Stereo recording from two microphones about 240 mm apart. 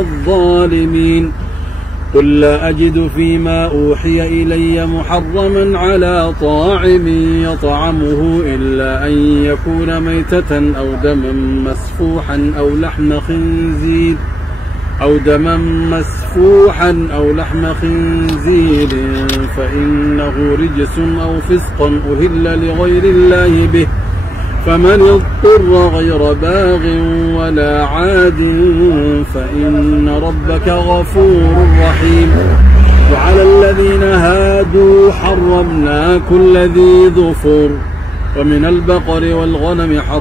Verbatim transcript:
الظالمين قل لا أجد فيما أوحي إلي محرما على طاعم يطعمه إلا أن يكون ميتة أو دما مسفوحا أو لحم خنزير أو دما مسفوحا أو لحم خنزير فإنه رجس أو فسقا أهل لغير الله به فمن اضطر غير باغ ولا عاد فإن ربك غفور رحيم وعلى الذين هادوا حرمنا كل ذي ظفر ومن البقر والغنم حرمنا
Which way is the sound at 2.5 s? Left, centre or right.
Left.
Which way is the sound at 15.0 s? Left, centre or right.
Centre.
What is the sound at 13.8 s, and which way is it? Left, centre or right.
Mantra, left.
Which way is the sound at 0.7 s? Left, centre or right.
Left.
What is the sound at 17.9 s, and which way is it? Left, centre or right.
Mantra, left.